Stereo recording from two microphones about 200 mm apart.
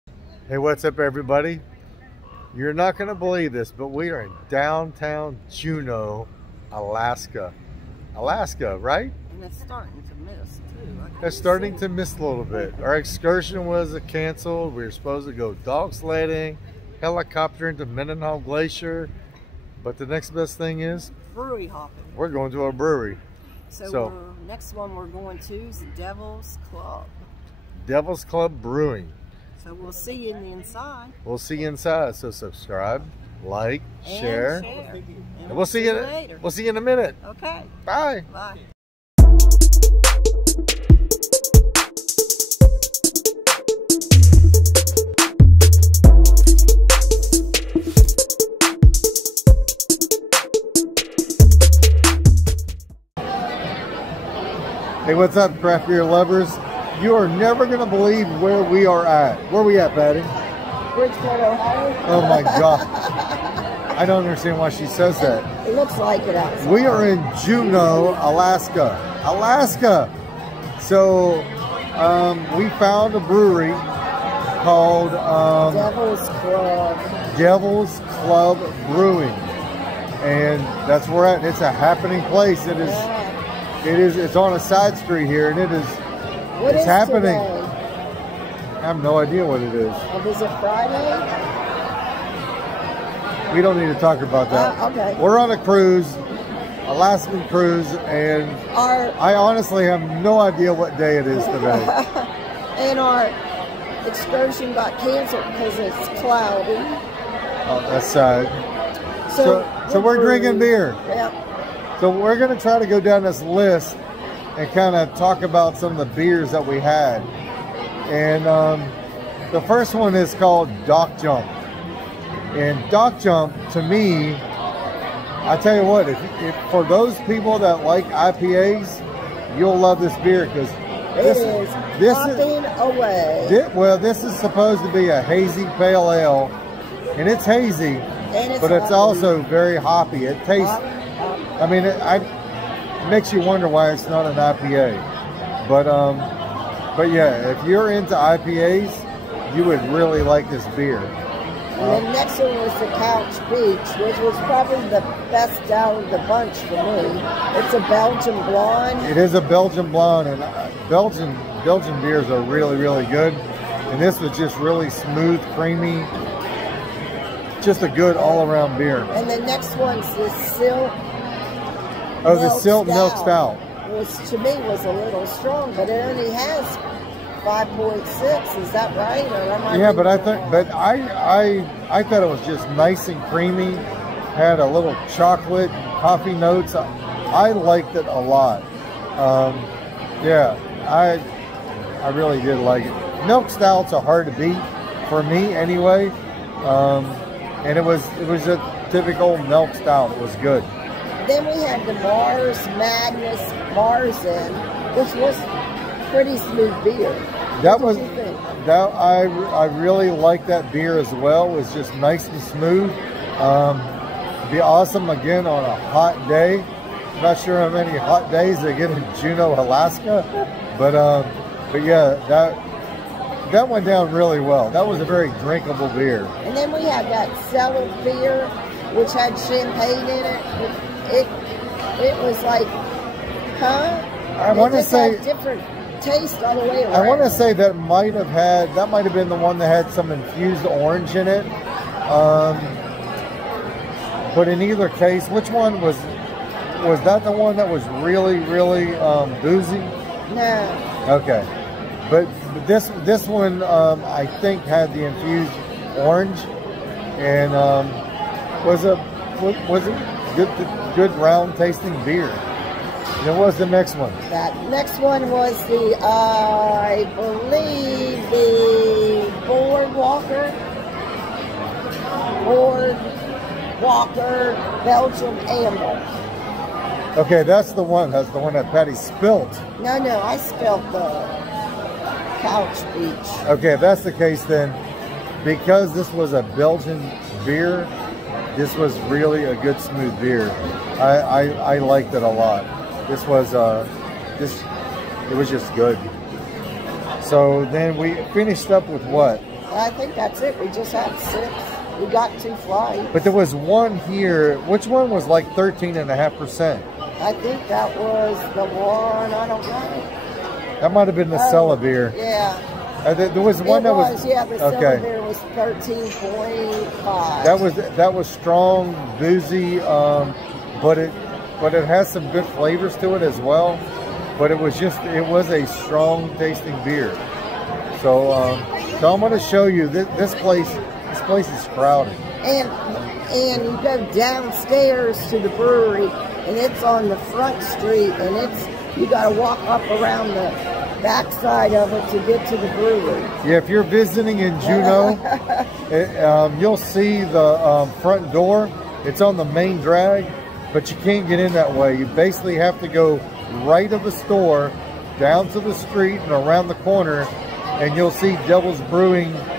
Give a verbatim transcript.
Hey, what's up everybody? You're not going to believe this, but we are in downtown Juneau, Alaska. Alaska, right? And it's starting to mist too. It's starting to mist a little bit. Our excursion was canceled. We were supposed to go dog sledding, helicoptering to Mendenhall Glacier, but the next best thing is brewery hopping. We're going to a brewery. So, so we're, next one we're going to is the Devil's Club. Devil's Club Brewing. So we'll see you in the inside. We'll see you inside. So subscribe, like, and share. share. And, and we'll see you later. We'll see you in a minute. Okay. Bye. Bye. Hey, what's up, craft beer lovers? You are never going to believe where we are at. Where are we at, Patty? Bridgeport, Ohio. Oh my God. I don't understand why she says that. It looks like it outside. We are in Juneau, Alaska. Alaska. So um, we found a brewery called um, Devil's Club. Devil's Club Brewing. And that's where we're at. It's a happening place. It is, yeah. it is, it's on a side street here, and it is What it's is happening. Today? I have no idea what it is. Oh, is it Friday? We don't need to talk about that. Uh, okay. We're on a cruise, Alaskan cruise, and our, I honestly have no idea what day it is today. And our excursion got canceled because it's cloudy. Oh, that's sad. So, so, so we're drinking beer. Yep. So we're going to try to go down this list and kind of talk about some of the beers that we had. And um, the first one is called Dock Jump. And Dock Jump, to me, I tell you what, if, if for those people that like I P As, you'll love this beer because this is this is away. This, well, this is supposed to be a hazy pale ale, and it's hazy, and it's but it's hoppy. Also very hoppy. It tastes. I mean, it, I. It makes you wonder why it's not an I P A, but um, but yeah, if you're into I P As, you would really like this beer. And um, the next one was the Couch Beach, which was probably the best out of the bunch for me. It's a Belgian blonde. It is a Belgian blonde, and Belgian Belgian beers are really really good. And this was just really smooth, creamy, just a good all around beer. And the next one's the Silk. Oh, the Silk Milk Stout. Which to me was a little strong, but it only has five point six. Is that right? Or am I yeah, but I think, but I, I, I thought it was just nice and creamy. Had a little chocolate, coffee notes. I, I liked it a lot. Um, yeah, I. I really did like it. Milk stouts are hard to beat, for me anyway. Um, and it was it was a typical milk stout. It was good. Then we had the Mars Madness Marzen, which was pretty smooth beer. That what was that I I really liked that beer as well. It was just nice and smooth. Um, be awesome again on a hot day. I'm not sure how many hot days they get in Juneau, Alaska, but um, but yeah, that that went down really well. That was a very drinkable beer. And then we had that Cellar beer, which had champagne in it. It it was like, huh? I want to say different taste all the way around. I want to say that might have had that might have been the one that had some infused orange in it. Um, but in either case, which one was was that? The one that was really really um, boozy? No. Okay, but this this one um, I think had the infused orange, and um, was a was it good good round tasting beer. And what was the next one? That next one was the, uh, I believe, the Boardwalker, Boardwalker Belgian Ale. Okay, that's the one. That's the one that Patty spilt. No, no, I spilt the Couch Beach. Okay, if that's the case, then because this was a Belgian beer, this was really a good smooth beer. I I, I liked it a lot. This was uh, this it was just good. So then we finished up with what? I think that's it. We just had six. We got two flights. But there was one here. Which one was like thirteen and a half percent? I think that was the one. I don't know. That might have been the um, Cellar beer. Yeah. Uh, there, there was one it that was, was yeah. The Cellar okay. beer was thirteen point five. That was that was strong, boozy, um, but it. But it has some good flavors to it as well. But it was just, it was a strong tasting beer. So, um, so I'm going to show you this, this place. This place is crowded. And and you go downstairs to the brewery, and it's on the front street, and it's you got to walk up around the backside of it to get to the brewery. Yeah, if you're visiting in Juneau, it, um, you'll see the um, front door. It's on the main drag. But you can't get in that way. You basically have to go right of the store, down to the street and around the corner, and you'll see Devil's Brewing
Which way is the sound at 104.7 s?
25° left (ahead or behind).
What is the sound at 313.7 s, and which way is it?
A man's voice, 5° left (ahead or behind).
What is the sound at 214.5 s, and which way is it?
Speech, 5° left (ahead or behind).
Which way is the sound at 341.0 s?
15° left (ahead or behind).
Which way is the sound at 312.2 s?
20° left (ahead or behind).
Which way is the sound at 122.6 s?
5° left (ahead or behind).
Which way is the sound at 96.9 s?
5° left (ahead or behind).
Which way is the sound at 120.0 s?
Centre (ahead or behind).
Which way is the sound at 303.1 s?
5° left (ahead or behind).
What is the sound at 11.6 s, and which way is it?
Speech, 20° left (ahead or behind).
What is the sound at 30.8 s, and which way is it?
Speech, 15° left (ahead or behind).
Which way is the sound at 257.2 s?
5° left (ahead or behind).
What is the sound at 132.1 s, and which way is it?
Speech, 20° left (ahead or behind).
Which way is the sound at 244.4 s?
5° left (ahead or behind).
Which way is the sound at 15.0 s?
Centre (ahead or behind).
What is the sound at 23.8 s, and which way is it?
Speech, 20° left (ahead or behind).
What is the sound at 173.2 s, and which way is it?
A man's voice, 5° left (ahead or behind).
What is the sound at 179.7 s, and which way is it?
A man's voice, centre (ahead or behind).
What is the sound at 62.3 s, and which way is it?
Speech, centre (ahead or behind).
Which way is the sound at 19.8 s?
Centre (ahead or behind).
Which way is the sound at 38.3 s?
10° left (ahead or behind).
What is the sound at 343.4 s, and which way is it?
Speech, centre (ahead or behind).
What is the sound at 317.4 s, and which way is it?
A man's voice, centre (ahead or behind).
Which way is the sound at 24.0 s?
15° left (ahead or behind).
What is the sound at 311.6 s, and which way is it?
A man's voice, centre (ahead or behind).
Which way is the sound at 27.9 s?
Centre (ahead or behind).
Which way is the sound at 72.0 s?
5° left (ahead or behind).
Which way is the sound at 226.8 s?
25° left (ahead or behind).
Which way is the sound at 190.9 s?
5° left (ahead or behind).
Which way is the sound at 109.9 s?
5° left (ahead or behind).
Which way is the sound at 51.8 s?
Centre (ahead or behind).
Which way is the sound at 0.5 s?
5° left (ahead or behind).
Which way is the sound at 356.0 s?
Centre (ahead or behind).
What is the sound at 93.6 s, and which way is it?
Speech, centre (ahead or behind).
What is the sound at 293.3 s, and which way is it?
Speech, 5° right (ahead or behind).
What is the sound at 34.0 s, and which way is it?
Speech, 15° left (ahead or behind).